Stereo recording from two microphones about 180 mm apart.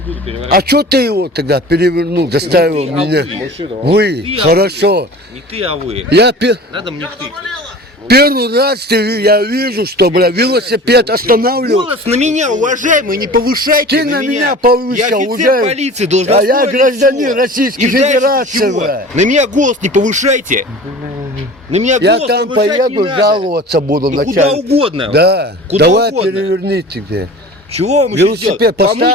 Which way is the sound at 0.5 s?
65° right (ahead or behind).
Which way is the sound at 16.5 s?
50° right (ahead or behind).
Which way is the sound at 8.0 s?
60° right (ahead or behind).